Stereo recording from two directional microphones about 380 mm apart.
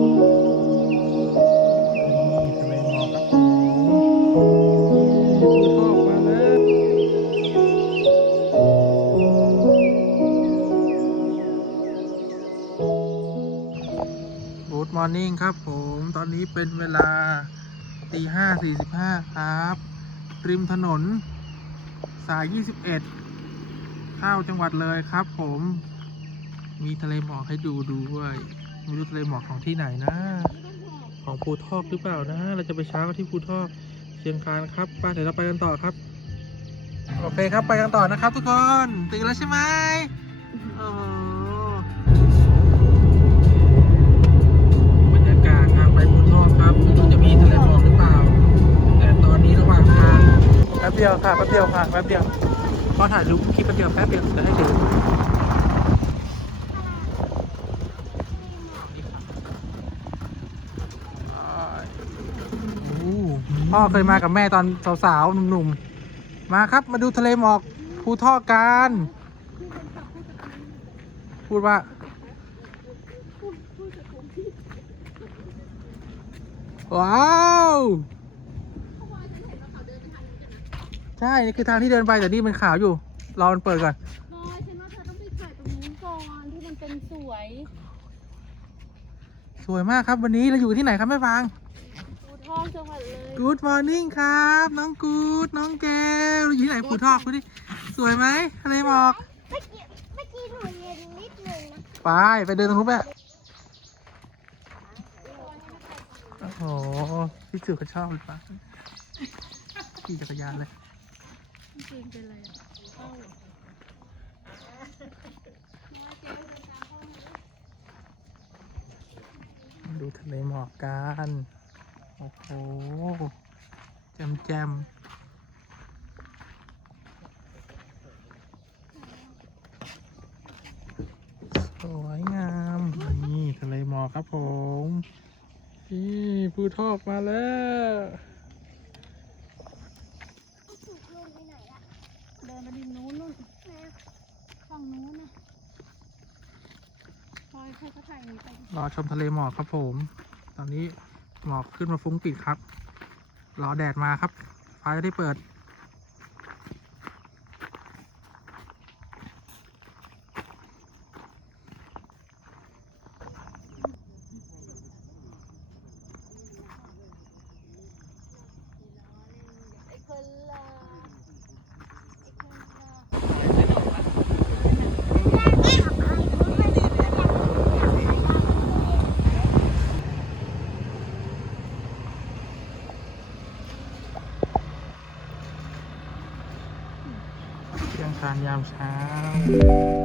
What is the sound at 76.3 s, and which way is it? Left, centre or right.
Speech, centre.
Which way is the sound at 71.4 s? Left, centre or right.
Centre.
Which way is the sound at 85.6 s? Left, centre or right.
Centre.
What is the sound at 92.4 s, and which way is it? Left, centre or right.
Speech, centre.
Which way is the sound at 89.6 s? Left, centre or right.
Centre.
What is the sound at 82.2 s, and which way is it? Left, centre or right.
Speech, centre.